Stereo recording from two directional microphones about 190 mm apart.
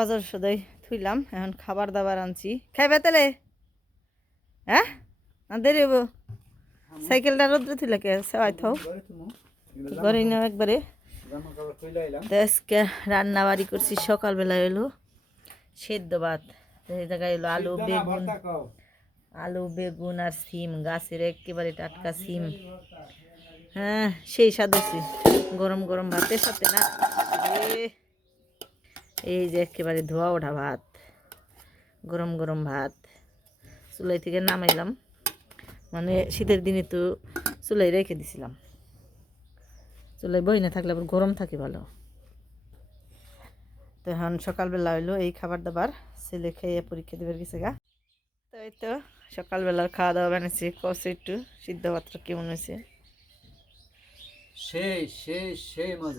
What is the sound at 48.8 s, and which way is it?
Speech, 5° left (ahead or behind).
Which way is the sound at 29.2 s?
Centre (ahead or behind).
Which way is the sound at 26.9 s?
20° right (ahead or behind).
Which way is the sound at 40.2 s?
25° left (ahead or behind).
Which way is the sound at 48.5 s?
5° left (ahead or behind).